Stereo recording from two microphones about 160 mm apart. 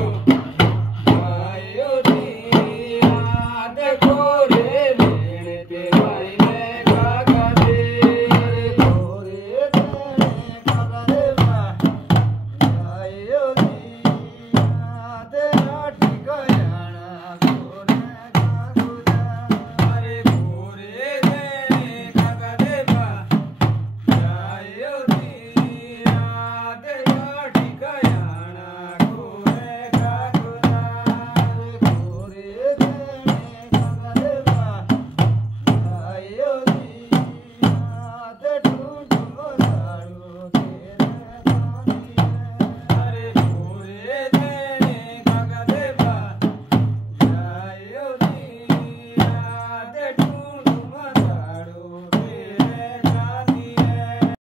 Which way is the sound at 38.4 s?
35° left (ahead or behind).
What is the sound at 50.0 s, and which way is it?
Music, 35° left (ahead or behind).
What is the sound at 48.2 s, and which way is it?
Music, 35° left (ahead or behind).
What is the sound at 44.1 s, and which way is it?
Music, 35° left (ahead or behind).